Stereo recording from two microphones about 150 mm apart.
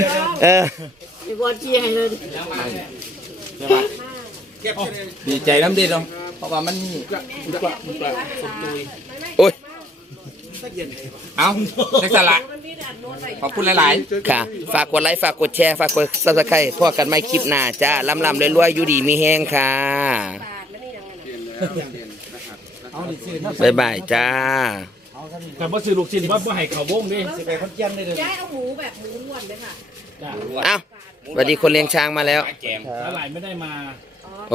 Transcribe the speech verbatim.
เออวอดจี้ให้เลยดีใจน้ำดีเนาะเพราะว่ามันโอ้ยเอาเด็กสละขอบคุณหลายๆค่ะฝากกดไลค์ฝากกดแชร์ฝากกดซับสไครต์พวกกันไม่คลิปหน้าจ้าลำลำรวยๆอยู่ดีมีแห้งค่ะบ๊ายบายจ้าแต่ว่าซื้อลูกชิ้นว่าว่าให้เขาวงดิสิไปคนเจียมได้เลยย้ายเอาหมูแบบหมูล้วนเลยค่ะเอ้าสวัสดีคนเลี้ยงช้างมาแล้วสาหร่ายไม่ได้มา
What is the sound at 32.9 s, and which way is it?
Speech, 25° right (ahead or behind).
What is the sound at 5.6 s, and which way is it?
Speech, centre (ahead or behind).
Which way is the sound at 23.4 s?
5° right (ahead or behind).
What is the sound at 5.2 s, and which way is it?
A man's voice, 20° right (ahead or behind).